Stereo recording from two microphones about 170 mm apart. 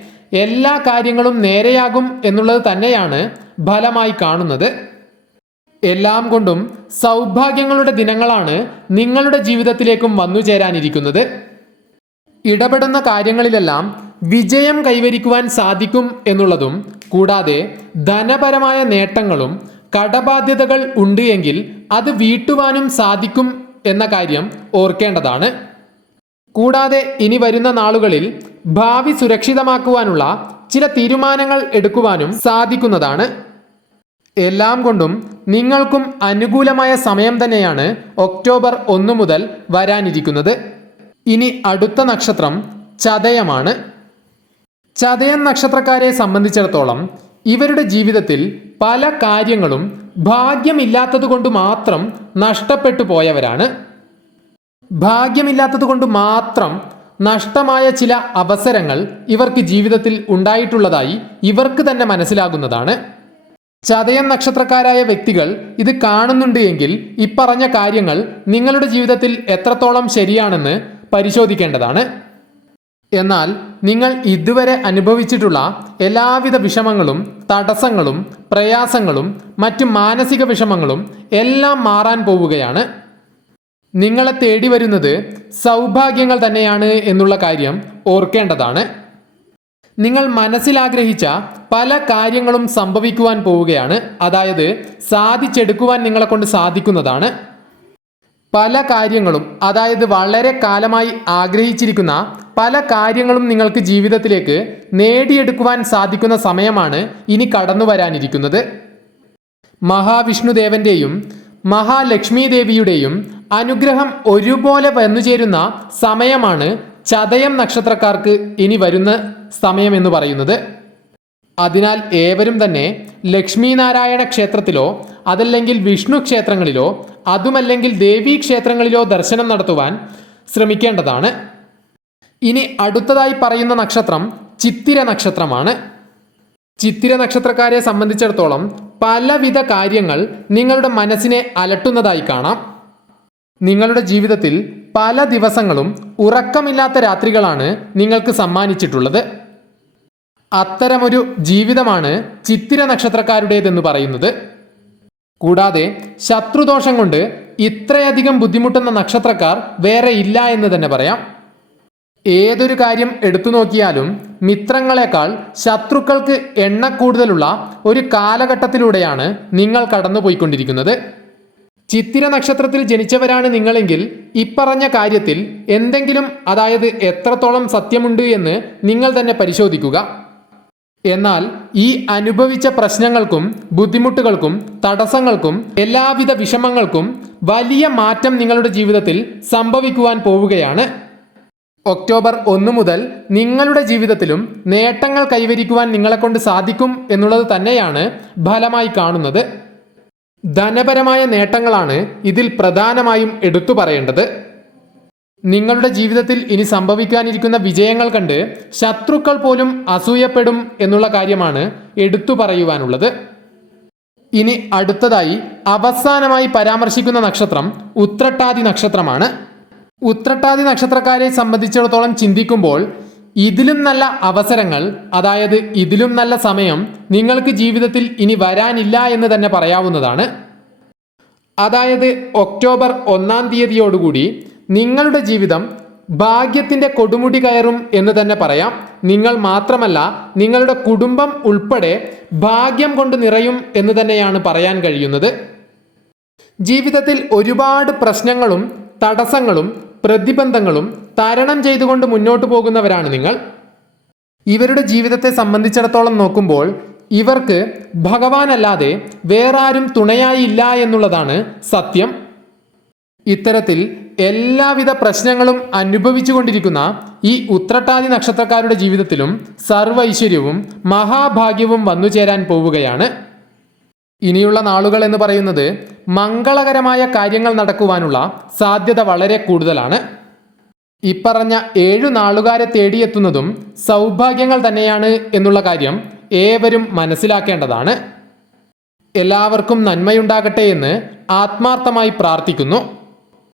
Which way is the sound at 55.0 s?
30° left (ahead or behind).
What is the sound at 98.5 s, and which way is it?
Speech, 30° left (ahead or behind).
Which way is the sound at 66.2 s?
20° left (ahead or behind).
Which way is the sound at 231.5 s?
35° left (ahead or behind).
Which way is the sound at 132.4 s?
30° left (ahead or behind).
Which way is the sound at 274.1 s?
30° left (ahead or behind).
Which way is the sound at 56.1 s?
30° left (ahead or behind).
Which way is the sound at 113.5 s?
25° left (ahead or behind).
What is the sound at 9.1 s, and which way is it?
Speech, 30° left (ahead or behind).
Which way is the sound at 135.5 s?
30° left (ahead or behind).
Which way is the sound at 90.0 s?
35° left (ahead or behind).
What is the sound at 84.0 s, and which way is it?
Speech, 30° left (ahead or behind).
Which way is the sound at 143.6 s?
25° left (ahead or behind).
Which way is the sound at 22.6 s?
30° left (ahead or behind).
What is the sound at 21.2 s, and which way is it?
Speech, 35° left (ahead or behind).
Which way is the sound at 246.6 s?
30° left (ahead or behind).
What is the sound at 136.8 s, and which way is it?
A woman's voice, 30° left (ahead or behind).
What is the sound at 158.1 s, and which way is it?
A man's voice, 30° left (ahead or behind).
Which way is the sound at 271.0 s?
30° left (ahead or behind).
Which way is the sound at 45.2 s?
25° left (ahead or behind).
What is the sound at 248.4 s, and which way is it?
A woman's voice, 20° left (ahead or behind).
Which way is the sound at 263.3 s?
30° left (ahead or behind).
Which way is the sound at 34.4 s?
25° left (ahead or behind).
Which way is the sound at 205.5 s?
30° left (ahead or behind).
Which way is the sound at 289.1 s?
30° left (ahead or behind).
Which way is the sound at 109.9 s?
30° left (ahead or behind).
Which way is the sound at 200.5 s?
35° left (ahead or behind).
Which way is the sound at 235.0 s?
25° left (ahead or behind).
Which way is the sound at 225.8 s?
25° left (ahead or behind).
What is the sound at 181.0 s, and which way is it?
A man's voice, 30° left (ahead or behind).